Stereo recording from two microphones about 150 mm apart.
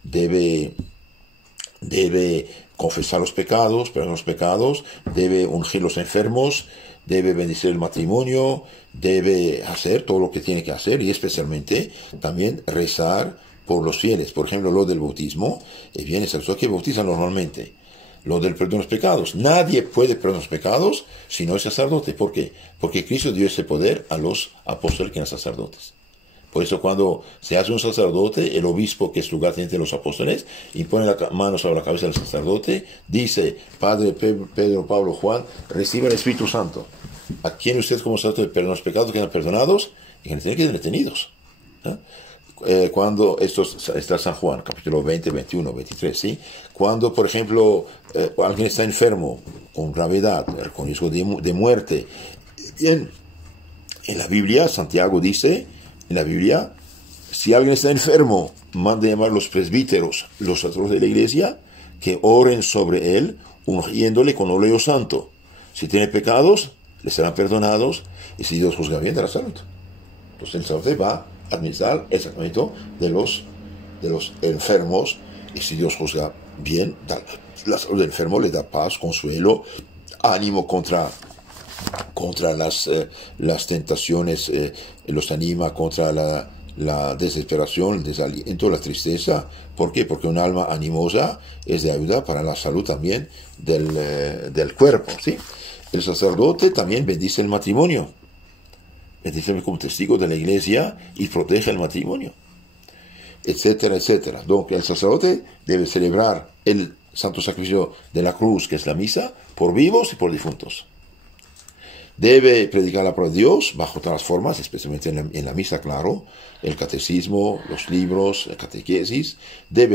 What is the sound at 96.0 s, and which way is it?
Speech, 35° left (ahead or behind).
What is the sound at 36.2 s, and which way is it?
Speech, 5° left (ahead or behind).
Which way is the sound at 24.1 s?
45° left (ahead or behind).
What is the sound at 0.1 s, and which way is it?
Speech, 40° left (ahead or behind).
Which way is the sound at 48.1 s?
45° left (ahead or behind).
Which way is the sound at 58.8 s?
50° left (ahead or behind).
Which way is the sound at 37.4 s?
45° left (ahead or behind).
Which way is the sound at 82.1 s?
35° left (ahead or behind).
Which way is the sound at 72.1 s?
40° left (ahead or behind).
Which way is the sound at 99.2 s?
50° left (ahead or behind).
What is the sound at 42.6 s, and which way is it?
Speech, 45° left (ahead or behind).